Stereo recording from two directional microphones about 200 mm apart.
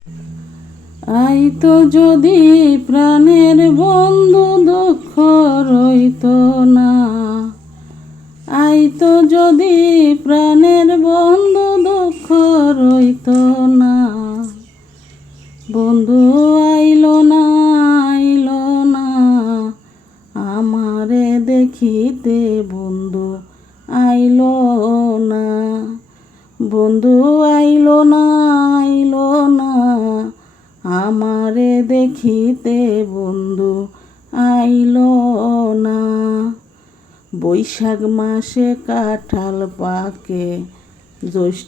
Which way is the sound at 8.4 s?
45° left (ahead or behind).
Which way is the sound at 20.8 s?
40° left (ahead or behind).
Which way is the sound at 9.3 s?
45° left (ahead or behind).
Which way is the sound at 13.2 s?
40° left (ahead or behind).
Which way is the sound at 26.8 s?
40° left (ahead or behind).